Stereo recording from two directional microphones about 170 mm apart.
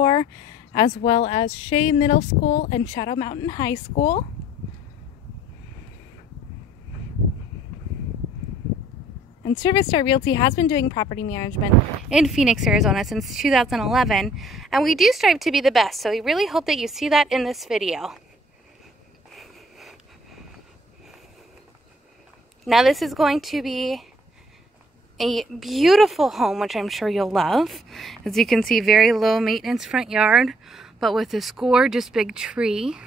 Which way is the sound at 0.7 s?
30° left (ahead or behind).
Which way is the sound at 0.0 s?
30° left (ahead or behind).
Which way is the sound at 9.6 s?
25° left (ahead or behind).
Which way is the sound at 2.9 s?
30° left (ahead or behind).